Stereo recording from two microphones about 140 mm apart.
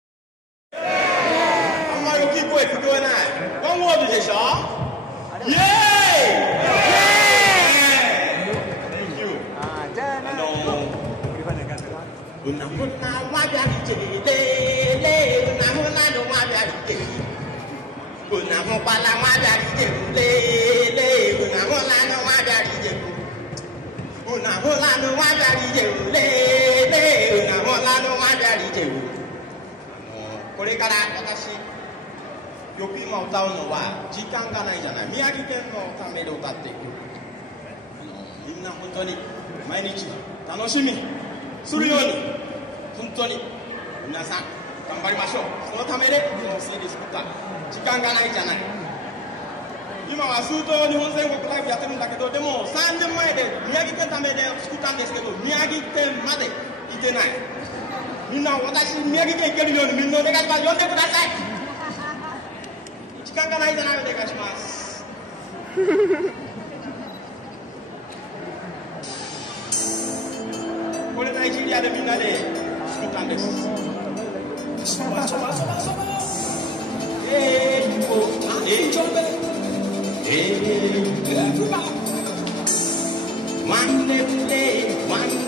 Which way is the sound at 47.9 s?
35° left (ahead or behind).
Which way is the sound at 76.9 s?
30° left (ahead or behind).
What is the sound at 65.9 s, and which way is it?
Speech, 10° right (ahead or behind).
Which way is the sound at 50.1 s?
30° left (ahead or behind).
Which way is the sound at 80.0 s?
35° left (ahead or behind).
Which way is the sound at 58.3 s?
30° left (ahead or behind).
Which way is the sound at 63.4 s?
30° left (ahead or behind).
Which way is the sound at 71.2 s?
30° left (ahead or behind).